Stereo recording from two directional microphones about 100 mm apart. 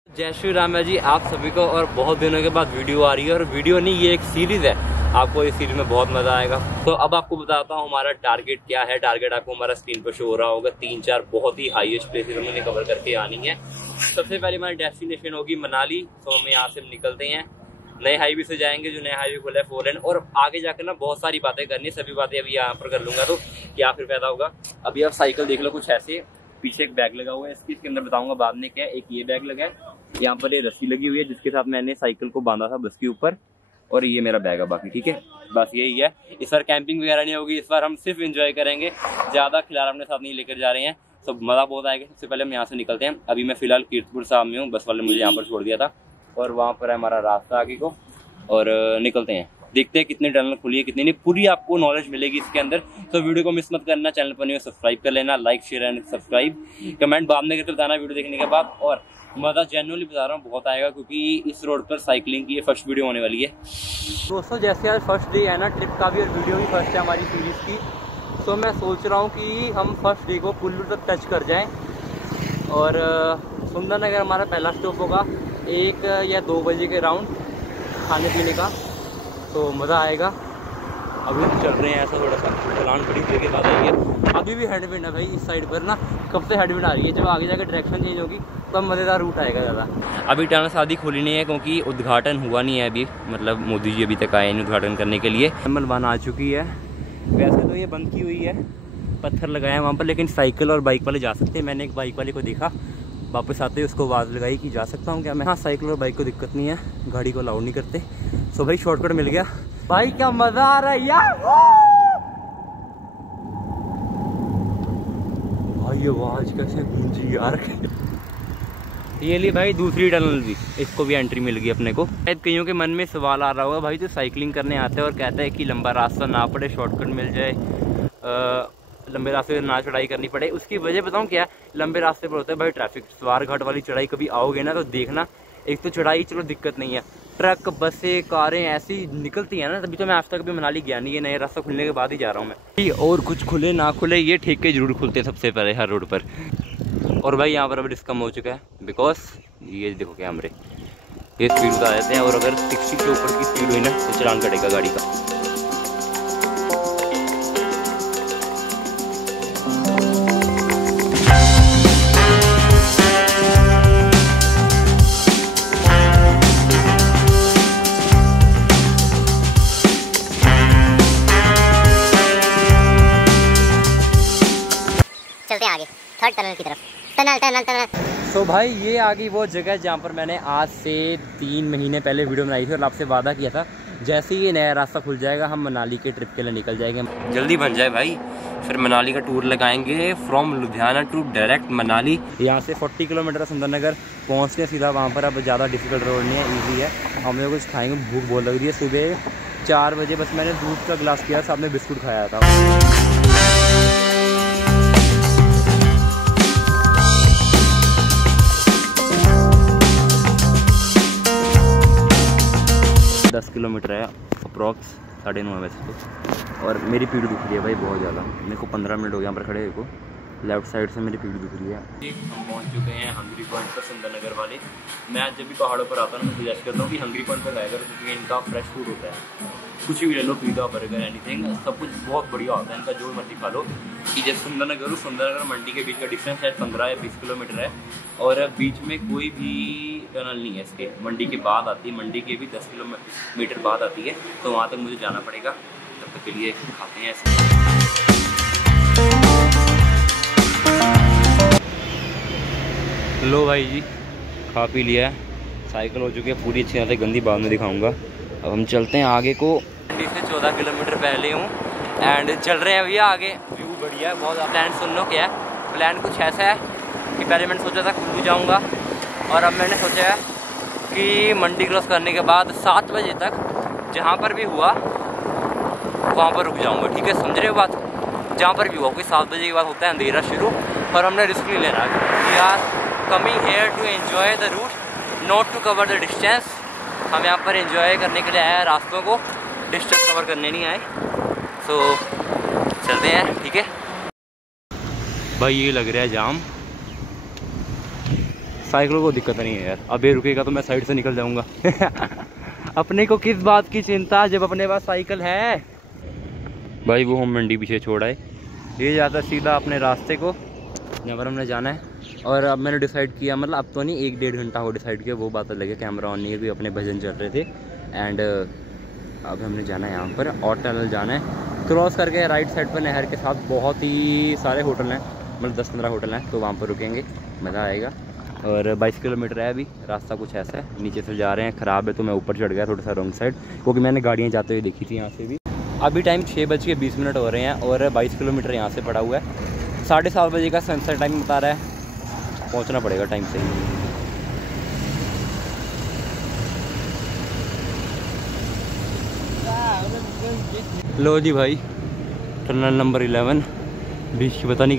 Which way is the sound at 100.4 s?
35° left (ahead or behind).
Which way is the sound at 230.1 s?
15° right (ahead or behind).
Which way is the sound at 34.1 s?
25° left (ahead or behind).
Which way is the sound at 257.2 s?
20° left (ahead or behind).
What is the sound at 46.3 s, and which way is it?
Speech, 20° right (ahead or behind).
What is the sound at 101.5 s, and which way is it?
Speech, 25° left (ahead or behind).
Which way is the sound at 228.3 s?
5° left (ahead or behind).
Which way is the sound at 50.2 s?
10° left (ahead or behind).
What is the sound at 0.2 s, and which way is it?
Speech, 15° left (ahead or behind).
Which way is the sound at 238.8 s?
5° left (ahead or behind).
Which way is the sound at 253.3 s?
Centre (ahead or behind).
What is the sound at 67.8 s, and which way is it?
Speech, 65° left (ahead or behind).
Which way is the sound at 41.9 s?
15° left (ahead or behind).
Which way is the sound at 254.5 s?
25° left (ahead or behind).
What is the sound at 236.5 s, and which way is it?
Speech, 15° left (ahead or behind).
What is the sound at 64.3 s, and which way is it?
Speech, 35° left (ahead or behind).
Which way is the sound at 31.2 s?
20° left (ahead or behind).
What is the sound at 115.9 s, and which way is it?
Speech, 35° left (ahead or behind).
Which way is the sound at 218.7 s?
30° left (ahead or behind).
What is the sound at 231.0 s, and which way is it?
Speech, 15° left (ahead or behind).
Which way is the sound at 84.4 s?
40° left (ahead or behind).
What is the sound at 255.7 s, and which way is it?
Speech, 5° left (ahead or behind).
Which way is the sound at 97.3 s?
25° right (ahead or behind).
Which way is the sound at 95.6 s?
15° left (ahead or behind).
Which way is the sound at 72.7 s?
45° left (ahead or behind).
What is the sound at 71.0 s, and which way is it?
Speech, 35° left (ahead or behind).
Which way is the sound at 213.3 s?
25° left (ahead or behind).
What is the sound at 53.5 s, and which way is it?
Speech, 5° left (ahead or behind).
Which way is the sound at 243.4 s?
15° left (ahead or behind).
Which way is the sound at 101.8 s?
15° left (ahead or behind).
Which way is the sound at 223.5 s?
15° right (ahead or behind).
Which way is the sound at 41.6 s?
5° left (ahead or behind).